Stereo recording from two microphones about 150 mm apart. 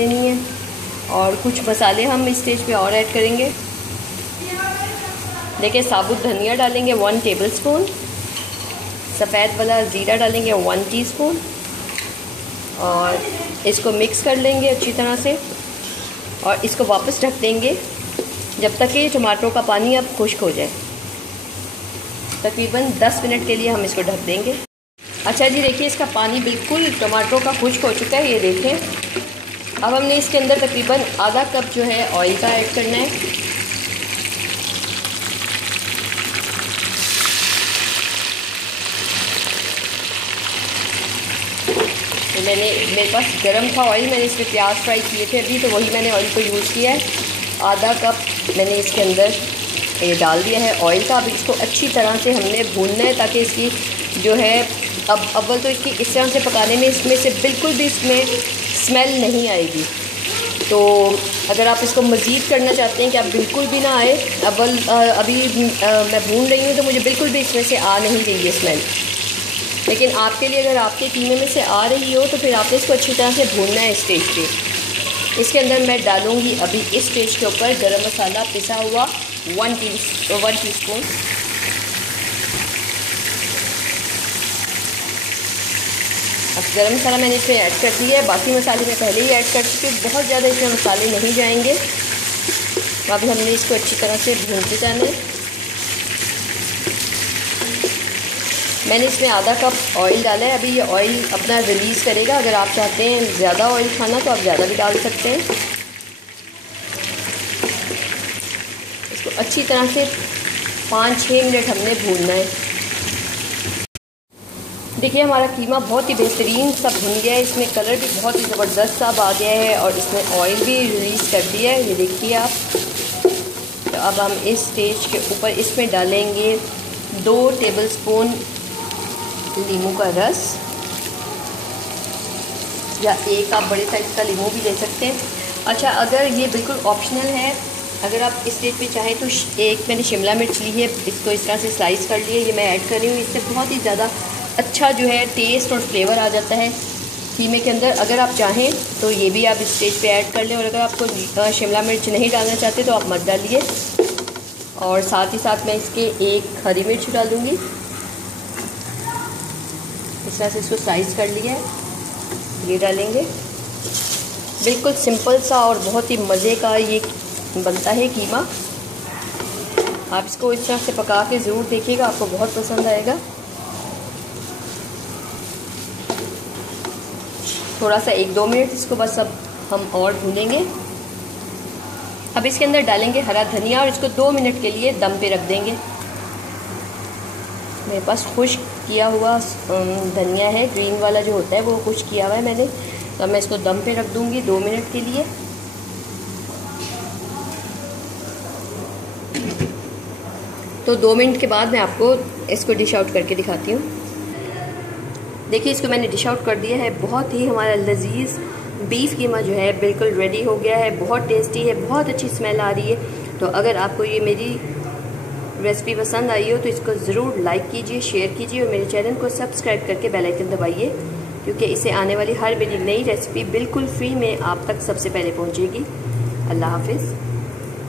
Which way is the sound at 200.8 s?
20° left (ahead or behind).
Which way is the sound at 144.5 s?
Centre (ahead or behind).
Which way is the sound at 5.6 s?
10° left (ahead or behind).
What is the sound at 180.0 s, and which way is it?
Speech, 30° left (ahead or behind).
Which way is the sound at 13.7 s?
10° left (ahead or behind).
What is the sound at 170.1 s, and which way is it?
Speech, 15° left (ahead or behind).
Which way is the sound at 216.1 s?
5° left (ahead or behind).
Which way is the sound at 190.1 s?
25° left (ahead or behind).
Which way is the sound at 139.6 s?
Centre (ahead or behind).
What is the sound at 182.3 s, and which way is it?
A woman's voice, 10° left (ahead or behind).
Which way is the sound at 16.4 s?
5° left (ahead or behind).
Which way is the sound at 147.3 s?
20° left (ahead or behind).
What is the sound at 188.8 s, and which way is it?
Speech, 20° left (ahead or behind).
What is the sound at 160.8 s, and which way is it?
Speech, 20° right (ahead or behind).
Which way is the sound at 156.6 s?
25° right (ahead or behind).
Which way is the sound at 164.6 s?
10° left (ahead or behind).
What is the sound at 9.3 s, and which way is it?
Speech, 15° left (ahead or behind).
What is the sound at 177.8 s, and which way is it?
Speech, 10° left (ahead or behind).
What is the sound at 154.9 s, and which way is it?
Speech, 10° left (ahead or behind).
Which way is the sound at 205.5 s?
5° left (ahead or behind).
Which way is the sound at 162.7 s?
Centre (ahead or behind).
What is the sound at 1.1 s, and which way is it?
Speech, 15° left (ahead or behind).